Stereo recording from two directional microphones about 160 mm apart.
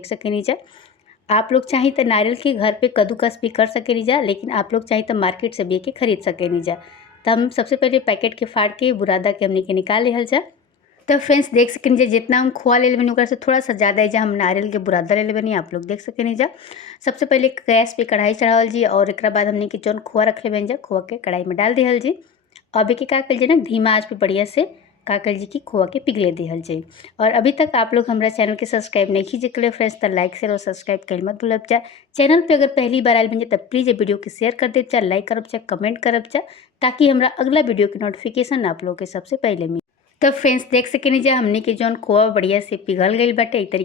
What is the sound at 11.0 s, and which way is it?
Speech, 50° left (ahead or behind).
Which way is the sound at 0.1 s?
35° left (ahead or behind).